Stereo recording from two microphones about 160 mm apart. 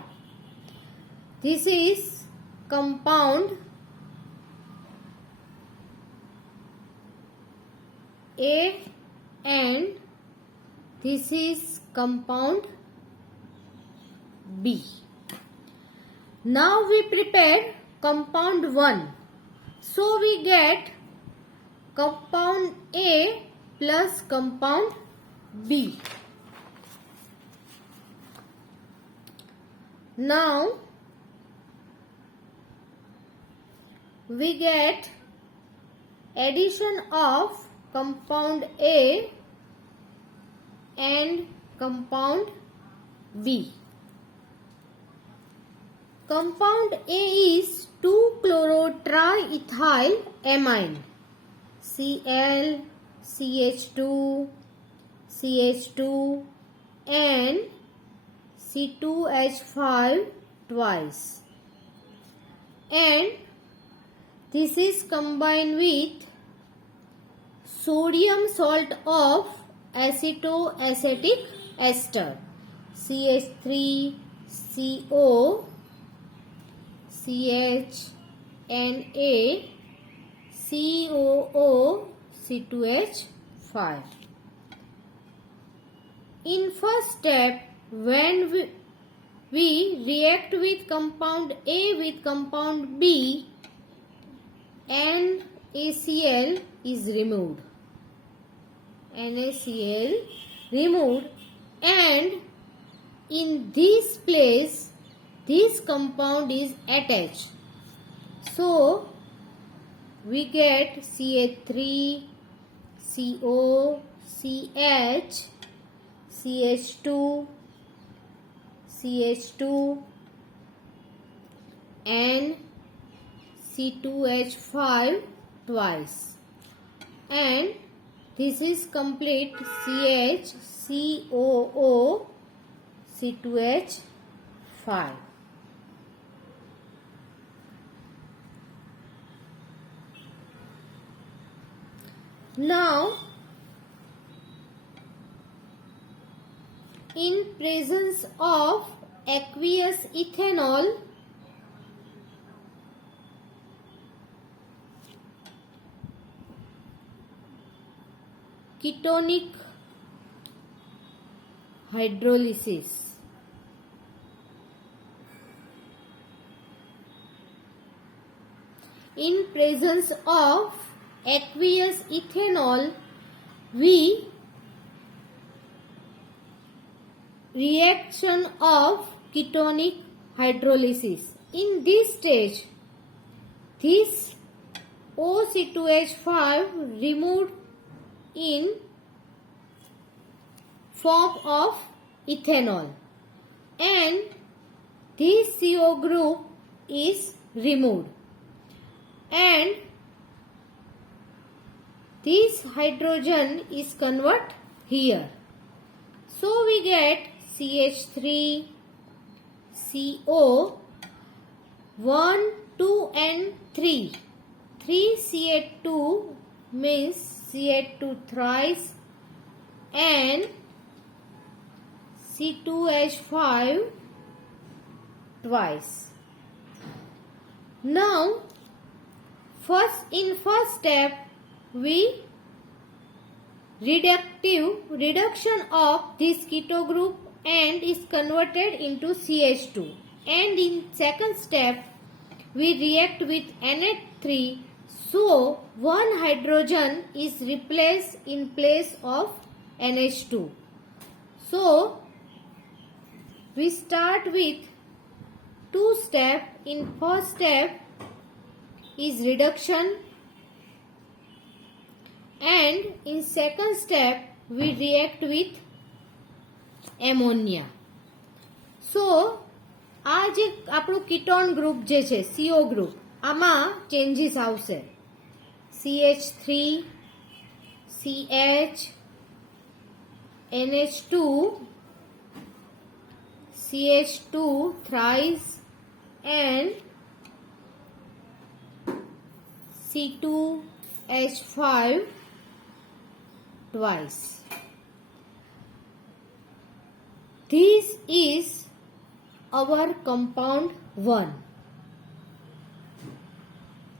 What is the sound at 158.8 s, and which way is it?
A woman's voice, 30° left (ahead or behind).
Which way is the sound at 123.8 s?
25° left (ahead or behind).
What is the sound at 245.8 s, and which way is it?
A woman's voice, 30° left (ahead or behind).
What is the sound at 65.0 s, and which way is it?
Speech, 20° left (ahead or behind).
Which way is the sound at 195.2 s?
30° left (ahead or behind).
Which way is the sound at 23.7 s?
25° left (ahead or behind).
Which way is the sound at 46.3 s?
20° left (ahead or behind).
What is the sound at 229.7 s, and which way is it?
A woman's voice, 30° left (ahead or behind).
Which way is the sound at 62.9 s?
25° left (ahead or behind).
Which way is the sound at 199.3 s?
30° left (ahead or behind).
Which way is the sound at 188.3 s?
30° left (ahead or behind).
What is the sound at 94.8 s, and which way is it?
A woman's voice, 25° left (ahead or behind).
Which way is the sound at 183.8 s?
30° left (ahead or behind).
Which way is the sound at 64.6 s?
10° left (ahead or behind).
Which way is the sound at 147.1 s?
30° left (ahead or behind).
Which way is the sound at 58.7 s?
20° left (ahead or behind).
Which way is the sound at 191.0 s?
35° left (ahead or behind).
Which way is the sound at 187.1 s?
30° left (ahead or behind).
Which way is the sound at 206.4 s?
30° left (ahead or behind).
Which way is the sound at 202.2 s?
30° left (ahead or behind).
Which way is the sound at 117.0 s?
15° left (ahead or behind).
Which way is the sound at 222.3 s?
30° left (ahead or behind).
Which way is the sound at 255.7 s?
30° left (ahead or behind).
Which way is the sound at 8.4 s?
20° left (ahead or behind).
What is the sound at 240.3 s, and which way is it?
A woman's voice, 35° left (ahead or behind).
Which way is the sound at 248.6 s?
20° left (ahead or behind).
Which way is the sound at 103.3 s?
25° left (ahead or behind).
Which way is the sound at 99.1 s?
25° left (ahead or behind).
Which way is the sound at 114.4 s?
25° left (ahead or behind).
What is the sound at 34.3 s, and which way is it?
Child singing, 20° left (ahead or behind).